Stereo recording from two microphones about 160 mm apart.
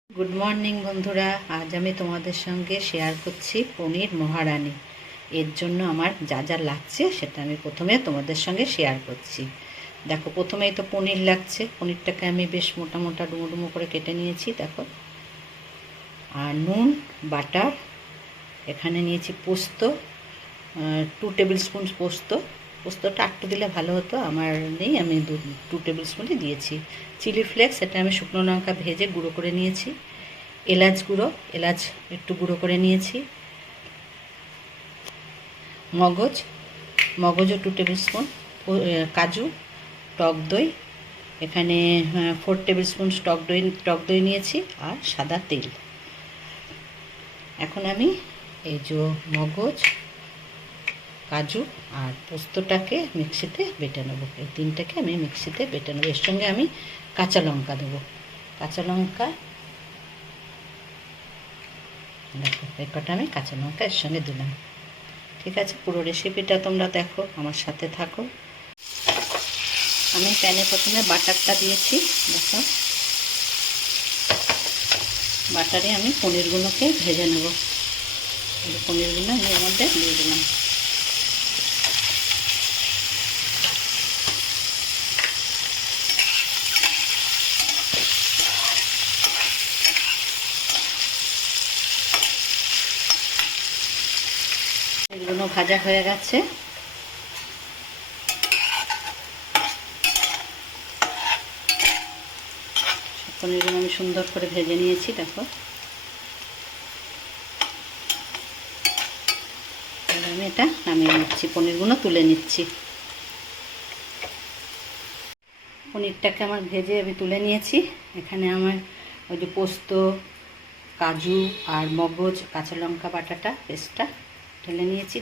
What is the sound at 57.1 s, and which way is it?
Speech, 10° right (ahead or behind).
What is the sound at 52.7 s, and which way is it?
Speech, 10° right (ahead or behind).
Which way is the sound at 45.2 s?
5° right (ahead or behind).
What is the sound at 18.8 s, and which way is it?
Speech, 5° right (ahead or behind).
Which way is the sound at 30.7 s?
Centre (ahead or behind).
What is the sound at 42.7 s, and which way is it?
Speech, 5° left (ahead or behind).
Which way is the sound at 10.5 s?
Centre (ahead or behind).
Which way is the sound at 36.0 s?
15° right (ahead or behind).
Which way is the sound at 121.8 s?
10° right (ahead or behind).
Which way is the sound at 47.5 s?
10° right (ahead or behind).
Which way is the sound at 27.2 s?
Centre (ahead or behind).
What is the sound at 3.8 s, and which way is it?
Speech, 15° right (ahead or behind).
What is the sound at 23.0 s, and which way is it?
Speech, 5° right (ahead or behind).